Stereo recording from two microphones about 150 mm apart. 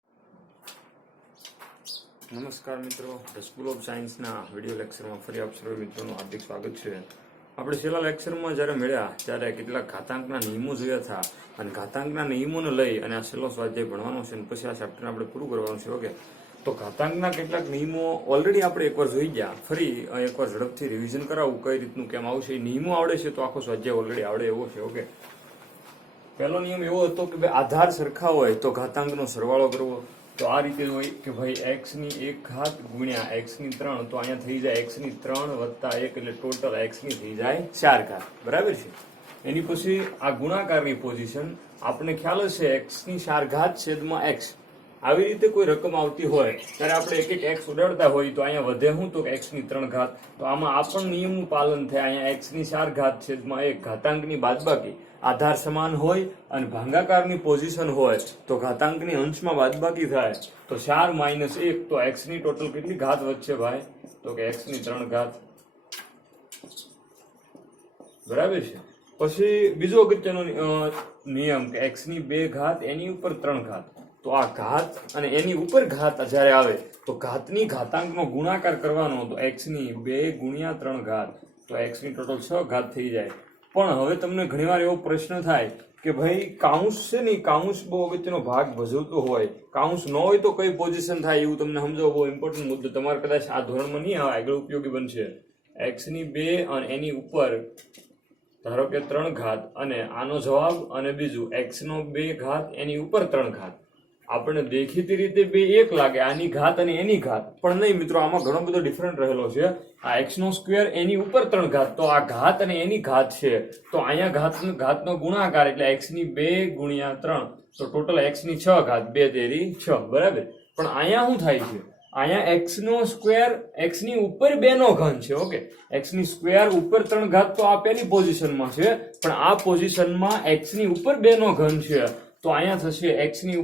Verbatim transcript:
નમસ્કાર મિત્રો, the school of સાયન્સના વિડીયો લેક્ચરમાં ફરી આપ સર્વે મિત્રોનું હાર્દિક સ્વાગત છે. આપણે છેલ્લા લેક્ચરમાં જ્યારે મળ્યા ત્યારે કેટલાક ઘાતાંકના નિયમો જોયા હતા અને ઘાતાંકના નિયમોને લઈ અને આ છેલ્લો સ્વાધ્યાય ભણવાનો છે અને પછી આ ચેપ્ટરને આપણે પૂરું કરવાનું છે. ઓકે, તો ઘાતાંકના કેટલાક નિયમો ઓલરેડી આપણે એકવાર જોઈ ગયા, ફરી એકવાર ઝડપથી રિવિઝન કરાવવું કઈ રીતનું કેમ આવશે. નિયમો આવડે છે તો આખો સ્વાધ્યાય ઓલરેડી આવડે એવો છે. ઓકે, પહેલો નિયમ એવો હતો કે ભાઈ આધાર સરખા હોય તો ઘાતાંકનો સરવાળો કરવો. તો આ રીતે હોય કે ભાઈ એક્સ ની એક ઘાત ગુણ્યા એક્સ ની ત્રણ, તો અહીંયા થઈ જાય એક્સ ની ત્રણ વત્તા એક એટલે ટોટલ એક્સ ની થઈ જાય ચાર ઘાત. બરાબર છે. એની પછી આ ગુણાકારની પોઝિશન આપણે ખ્યાલ હશે, એક્સ ની ચાર ઘાત છેદમાં એક્સ. આવી રીતે કોઈ રકમ આવતી હોય ત્યારે આપણે એક એક એક્સ ઉડાડતા હોય તો અહીંયા વધે શું તો એક્સ ની ત્રણ ઘાત. તો આમાં આ પણ નિયમનું પાલન થાય. અહીંયા એક્સ ની ચાર ઘાત છેદમાં એક, ઘાતાંકની બાદબાકી. આધાર સમાન હોય અને ભાગાકારની પોઝિશન હોય તો ઘાતાંકની અંશમાં બાદબાકી થાય. તો ચાર માઇનસ એક, તો એક્સ ની ટોટલ કેટલી ઘાત વધશે ભાઈ? તો કે એક્સ ની ત્રણ ઘાત. બરાબર છે. પછી બીજો અગત્યનો નિયમ કે એક્સ ની બે ઘાત એની ઉપર ત્રણ ઘાત. તો આ ઘાત અને એની ઉપર ઘાત જયારે આવે તો ઘાતની ઘાતાંકનો ગુણાકાર કરવાનો. તો એક્સ ની બે ગુણ્યા ત્રણ ઘાત, તો એક્સ ની ટોટલ છ ઘાત થઈ જાય. પણ હવે તમને ઘણીવાર એવો પ્રશ્ન થાય કે ભાઈ કાઉન્સ છે ને, કાઉન્સ બહુ અગત્યનો ભાગ ભજવતો હોય. કાઉન્સ ન હોય તો કઈ પોઝિશન થાય એવું તમને સમજાવો. બહુ ઇમ્પોર્ટન્ટ મુદ્દો, તમારે કદાચ આ ધોરણમાં નહીં આવે, આગળ ઉપયોગી બનશે. એક્સ ની બે અને એની ઉપર ધારો કે ત્રણ ઘાત અને આનો જવાબ, અને બીજું એક્સ નો બે ઘાત એની ઉપર ત્રણ ઘાત. આપણને દેખીતી રીતે બે એક લાગે, આની ઘાત અને એની ઘાત, પણ નહીં મિત્રો, આમાં ઘણો બધો ડિફરન્ટ રહેલો છે. આ એક્સ નો સ્ક્વેર એની ઉપર ત્રણ ઘાત, તો આ ઘાત અને એની ઘાત છે. તો અહીંયા ઘાત ઘાતનો ગુણાકાર એટલે એક્સ ની બે ગુણ્યા ત્રણ, તો ટોટલ એક્સ ની છ ઘાત, બે તેરી છ. બરાબર. પણ અહીંયા શું થાય છે? અહીંયા એક્સ નો સ્ક્વેર એક્સ ની ઉપર બે નો ઘન છે. ઓકે, એક્સ ની સ્ક્વેર ઉપર ત્રણ ઘાત તો આ પેલી પોઝિશનમાં છે, પણ આ પોઝિશનમાં એક્સ ની ઉપર બે નો ઘન છે. તો અહીંયા થશે એક્સ ની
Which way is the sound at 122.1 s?
Centre (ahead or behind).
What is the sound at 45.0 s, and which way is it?
Speech, 10° right (ahead or behind).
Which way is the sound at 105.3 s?
Centre (ahead or behind).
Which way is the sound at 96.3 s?
Centre (ahead or behind).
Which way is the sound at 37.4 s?
15° right (ahead or behind).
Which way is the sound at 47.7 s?
15° right (ahead or behind).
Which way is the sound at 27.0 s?
30° right (ahead or behind).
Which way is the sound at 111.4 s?
10° right (ahead or behind).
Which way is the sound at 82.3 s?
15° right (ahead or behind).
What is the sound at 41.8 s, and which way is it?
A man's voice, 20° right (ahead or behind).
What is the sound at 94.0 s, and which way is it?
Speech, 10° right (ahead or behind).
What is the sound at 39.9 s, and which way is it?
A man's voice, 20° right (ahead or behind).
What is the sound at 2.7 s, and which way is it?
A man's voice, 15° right (ahead or behind).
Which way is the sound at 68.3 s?
10° right (ahead or behind).